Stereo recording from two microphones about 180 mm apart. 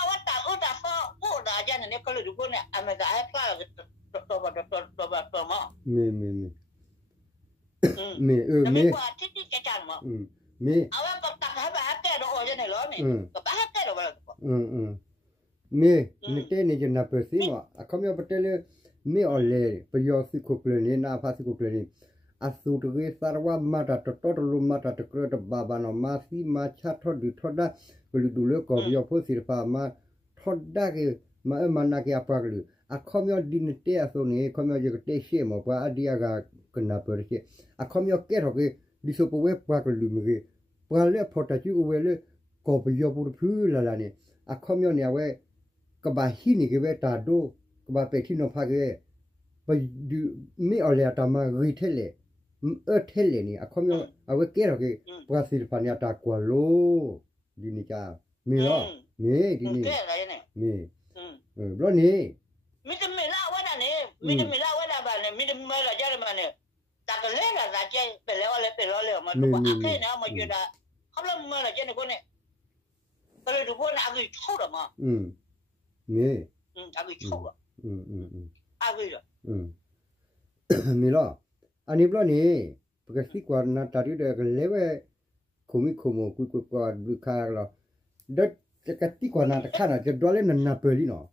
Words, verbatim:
awata uta so uda aja ne kalau juga ne amega apa gitu toba toba toba toba me me me me eh me buat titi kecan mo me awak tak apa hati ada aja ne lo ne apa hati ada bala hmm hmm me nite ni jena persi mo akamya betel me ole peyo sikukle ni na apa sikukle ni asu tu sarwa mata toto lu mata tekro de baba no masi ma chatho di thoda gulu dulu ko biyo pho sirpa ma thoda ke ma mana ke apa gulu akamya din te aso ni akamya je te she mo pa adia ga kena persi akamya ke ro ke disopo we pa gulu me pa le phota chi u we le ko biyo pu phu la la ni akamya ni we ka ba hi ni ke we ta do ka ba pe thi no pha ke pa du me ole ta ma ri the leเออเทเลนี่อะคอมยเอาไว้เกะหรอกปราศิลปะเนี่ยตากว่าโลดินี่จ้ามีเหรอมีดินี่เกะอะไรเนี่ยมีเออบ่นี่มีแต่มีลาว่าน่ะนี่มีแต่มีลาว่าน่ะบาเนี่ยมีแต่มาละจ้ามาเนี่ยตากเลล่ะละจ้าไปแล้วอะไรไปแล้วเลยมาดูว่าอะแค่เนี่ยมาอยู่ดาเขาละมาละจ้าเนี่ยคนเนี่ยก็เลยดูว่าน่ะอะคือเข้าละมาอืมนี่อืมอะคือเข้าละอืมๆๆอะคืออืมมีเหรออันนี้ปล้นี่ปกติกว่านาตาริเดกเลเวคุมิคุโมกุกุกว่าบุคาเราเด็กปกติกว่านาตะขานะจะดอเลนันนาเปรีเนาะ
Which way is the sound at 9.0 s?
90° left.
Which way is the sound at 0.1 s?
85° left.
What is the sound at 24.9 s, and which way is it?
Speech, 20° right (ahead or behind).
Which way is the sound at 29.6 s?
5° right (ahead or behind).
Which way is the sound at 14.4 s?
15° right (ahead or behind).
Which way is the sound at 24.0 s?
15° right (ahead or behind).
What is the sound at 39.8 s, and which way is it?
Speech, 20° right (ahead or behind).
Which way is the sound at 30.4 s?
20° right (ahead or behind).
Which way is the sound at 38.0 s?
25° right (ahead or behind).